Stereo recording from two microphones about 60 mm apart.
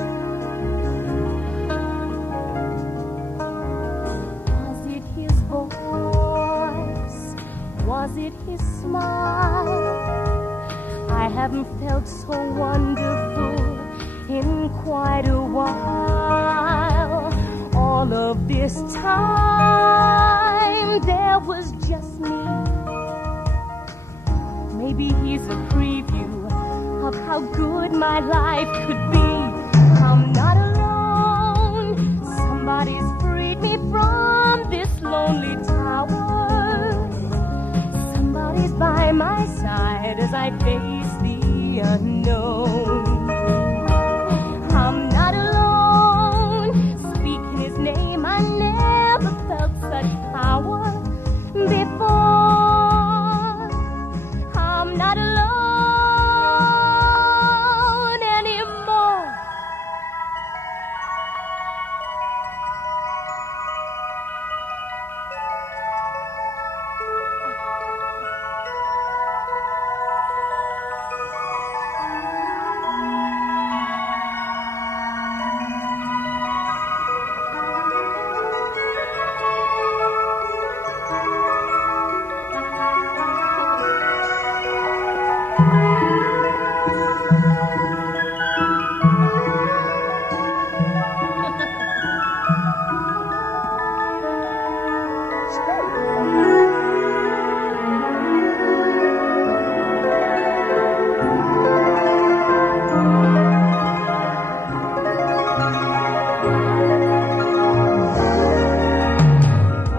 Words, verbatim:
Was it his voice? Was it his smile? I haven't felt so wonderful in quite a while. All of this time there was just me. Maybe he's a preview of how good my life could be. I'm not alone. Somebody's freed me from this lonely tower. Somebody's by my side as I face the unknown. I'm not alone. Speaking his name, I never felt such power before. I'm not alone anymore.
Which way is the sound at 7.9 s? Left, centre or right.
Left.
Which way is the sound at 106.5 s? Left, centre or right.
Left.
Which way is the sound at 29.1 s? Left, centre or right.
Left.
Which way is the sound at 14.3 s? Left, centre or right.
Left.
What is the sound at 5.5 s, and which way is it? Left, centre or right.
Music, left.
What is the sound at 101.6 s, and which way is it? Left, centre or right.
Music, left.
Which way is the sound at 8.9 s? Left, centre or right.
Left.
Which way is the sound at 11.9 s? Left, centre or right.
Left.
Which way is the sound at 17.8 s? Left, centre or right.
Left.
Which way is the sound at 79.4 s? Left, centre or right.
Left.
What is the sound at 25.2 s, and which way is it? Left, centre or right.
Music, left.